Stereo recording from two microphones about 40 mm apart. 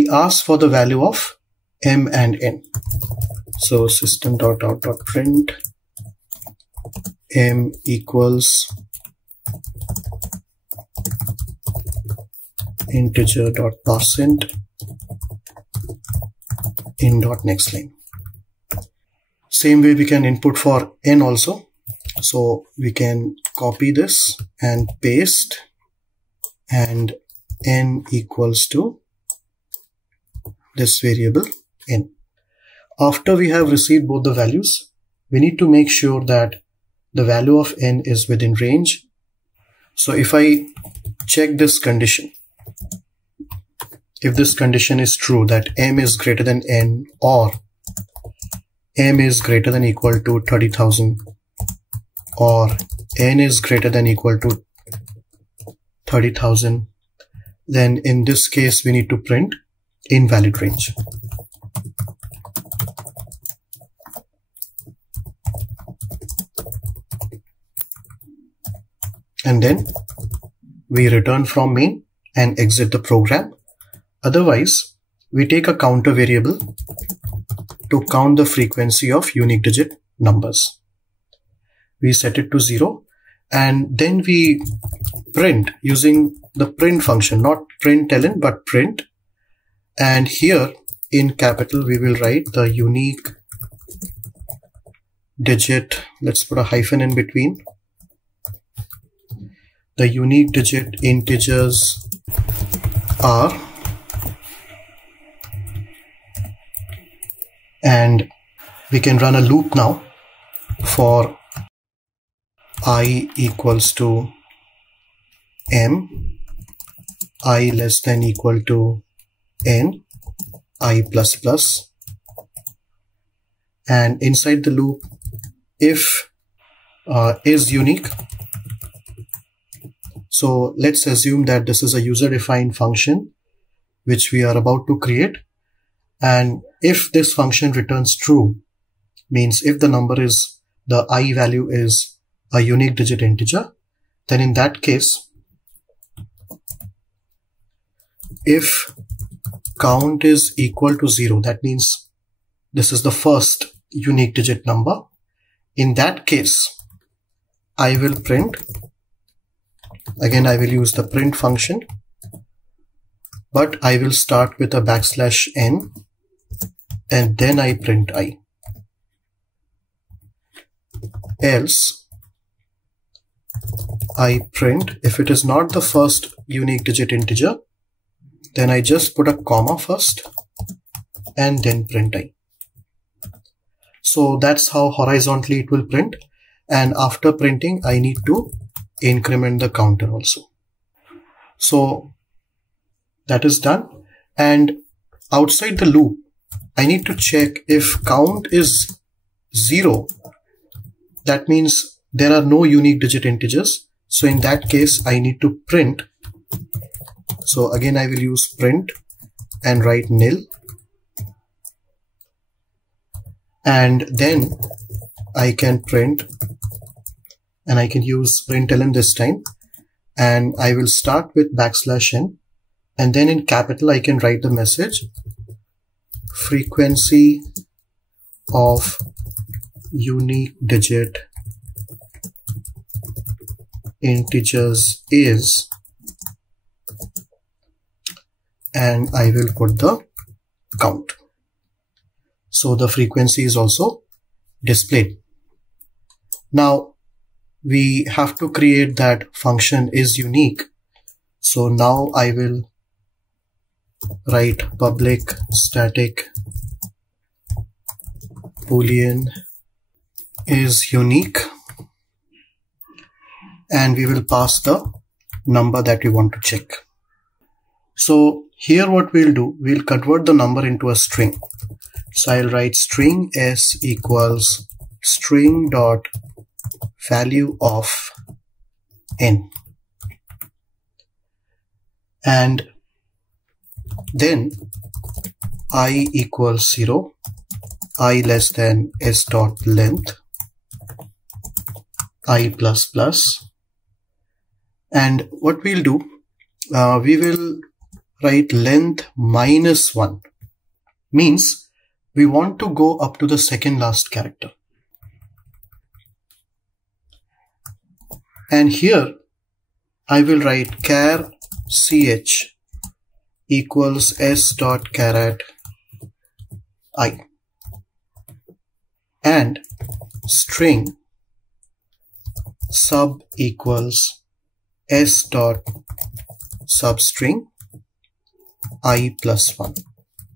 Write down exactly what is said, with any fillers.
we ask for the value of m and n. So system dot out dot print m equals integer dot parseInt in dot next line. Same way we can input for n also. So we can copy this and paste, and n equals to this variable n. After we have received both the values, we need to make sure that the value of n is within range. So if I check this condition, if this condition is true, that m is greater than n or m is greater than equal to thirty thousand or n is greater than equal to thirty thousand, then in this case we need to print invalid range. And then we return from main and exit the program. Otherwise, we take a counter variable to count the frequency of unique digit numbers. We set it to zero, and then we print using the print function, not println, but print. And here in capital, we will write the unique digit. Let's put a hyphen in between. The unique digit integers are, and we can run a loop now for I equals to m, I less than equal to n, I plus plus, and inside the loop, if uh, is unique. So let's assume that this is a user-defined function which we are about to create, and if this function returns true, means if the number is, the I value is a unique digit integer, then in that case, if count is equal to zero, that means this is the first unique digit number. In that case, I will print, again I will use the print function, but I will start with a backslash n and then I print I. else I print, if it is not the first unique digit integer, then I just put a comma first and then print I. So that's how horizontally it will print. And after printing, I need to increment the counter also. So that is done. And outside the loop, I need to check if count is zero. That means there are no unique digit integers. So in that case, I need to print. So again, I will use print and write nil. And then I can print, and I can use println this time. And I will start with backslash n. And then in capital, I can write the message, frequency of unique digit integers is, and I will put the count. So the frequency is also displayed. Now we have to create that function is unique. So now I will write public static boolean is unique, and we will pass the number that we want to check. So here what we'll do, we'll convert the number into a string. So I'll write string s equals string dot value of n. And then I equals zero, I less than s dot length, I plus plus. And what we'll do, uh, we will write length minus one, means we want to go up to the second last character. And here I will write char ch equals s dot caret I, and string sub equals s dot substring I plus one.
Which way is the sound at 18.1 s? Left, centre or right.
Centre.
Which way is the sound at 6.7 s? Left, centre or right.
Centre.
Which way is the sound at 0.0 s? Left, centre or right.
Centre.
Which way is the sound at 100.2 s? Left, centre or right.
Centre.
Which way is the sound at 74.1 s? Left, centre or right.
Centre.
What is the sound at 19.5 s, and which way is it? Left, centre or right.
Speech, centre.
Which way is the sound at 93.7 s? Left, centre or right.
Centre.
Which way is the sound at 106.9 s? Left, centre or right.
Centre.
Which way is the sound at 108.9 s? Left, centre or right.
Left.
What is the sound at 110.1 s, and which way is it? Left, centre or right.
Music, centre.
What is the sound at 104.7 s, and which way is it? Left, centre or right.
Music, centre.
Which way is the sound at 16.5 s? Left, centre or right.
Centre.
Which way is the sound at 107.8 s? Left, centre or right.
Centre.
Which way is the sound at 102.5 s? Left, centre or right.
Centre.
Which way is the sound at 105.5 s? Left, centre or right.
Centre.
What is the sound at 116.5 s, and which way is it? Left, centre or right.
Typing, centre.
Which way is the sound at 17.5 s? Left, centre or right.
Centre.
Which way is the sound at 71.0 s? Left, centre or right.
Centre.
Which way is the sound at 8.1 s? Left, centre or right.
Centre.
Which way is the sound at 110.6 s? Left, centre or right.
Centre.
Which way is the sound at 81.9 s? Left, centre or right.
Centre.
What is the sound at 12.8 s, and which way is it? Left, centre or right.
Speech, centre.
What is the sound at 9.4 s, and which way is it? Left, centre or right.
Typing, centre.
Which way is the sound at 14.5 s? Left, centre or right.
Right.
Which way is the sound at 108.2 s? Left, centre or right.
Centre.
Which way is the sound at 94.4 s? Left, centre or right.
Centre.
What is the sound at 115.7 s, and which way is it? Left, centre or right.
Speech, centre.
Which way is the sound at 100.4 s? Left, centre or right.
Centre.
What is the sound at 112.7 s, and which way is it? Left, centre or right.
Speech, centre.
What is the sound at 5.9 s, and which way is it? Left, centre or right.
Typing, centre.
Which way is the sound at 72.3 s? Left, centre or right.
Centre.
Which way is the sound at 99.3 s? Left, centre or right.
Centre.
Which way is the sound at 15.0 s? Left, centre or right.
Centre.